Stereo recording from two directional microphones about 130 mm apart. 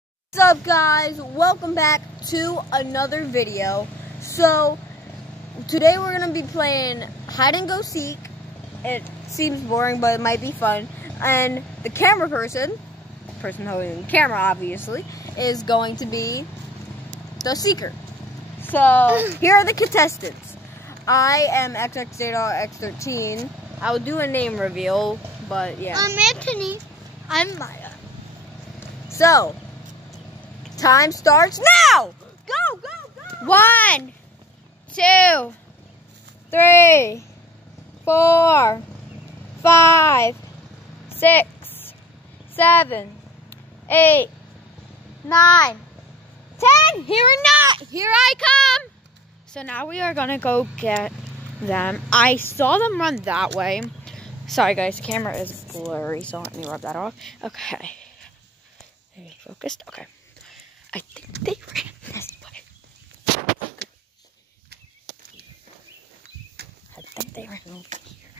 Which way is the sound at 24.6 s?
5° right (ahead or behind).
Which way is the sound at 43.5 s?
15° left (ahead or behind).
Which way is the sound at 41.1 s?
15° left (ahead or behind).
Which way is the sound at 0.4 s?
20° left (ahead or behind).